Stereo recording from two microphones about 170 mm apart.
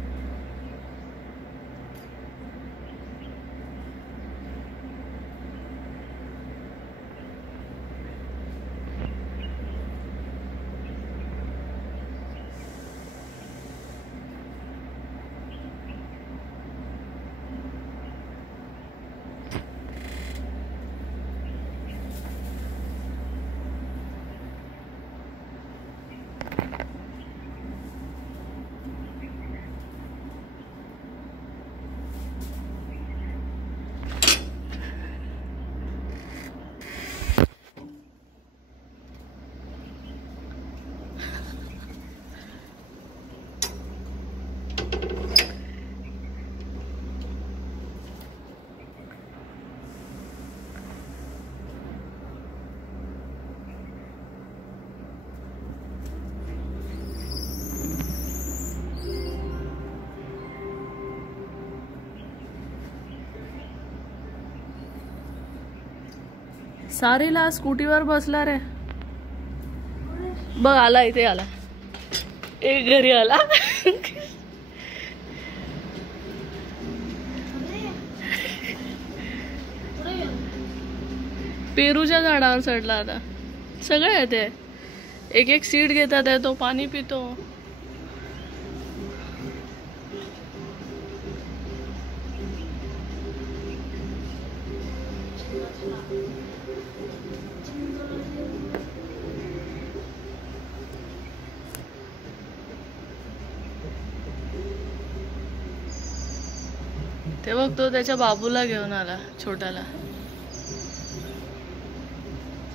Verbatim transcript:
सारीला स्कूटीवर बसला रे बघ आला इथे आला एक घरी आला पेरूच्या झाडावर चढला आता सगळे येते एक एक सीड घेतात आहे तो पाणी पितो ते बघ तो त्याच्या बाबूला घेऊन आला छोट्याला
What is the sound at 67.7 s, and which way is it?
Speech, 20° left (ahead or behind).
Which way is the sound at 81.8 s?
5° left (ahead or behind).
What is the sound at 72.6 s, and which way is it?
Speech, 5° left (ahead or behind).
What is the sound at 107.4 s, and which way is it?
A man's voice, 5° left (ahead or behind).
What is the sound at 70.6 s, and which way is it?
Speech, centre (ahead or behind).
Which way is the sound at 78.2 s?
Centre (ahead or behind).